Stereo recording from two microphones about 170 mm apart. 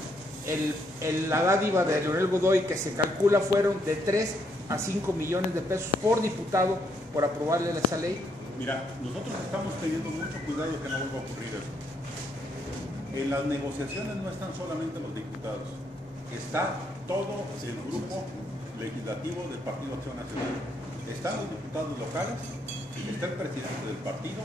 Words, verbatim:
el, el, la dádiva de Leonel Godoy, que se calcula fueron de tres a cinco millones de pesos por diputado por aprobarle esa ley? Mira, nosotros estamos teniendo mucho cuidado de que no vuelva a ocurrir eso. En las negociaciones no están solamente los diputados, está todo el grupo legislativo del Partido Acción Nacional. Están los diputados locales, está el presidente del partido,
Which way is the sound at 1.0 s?
15° right (ahead or behind).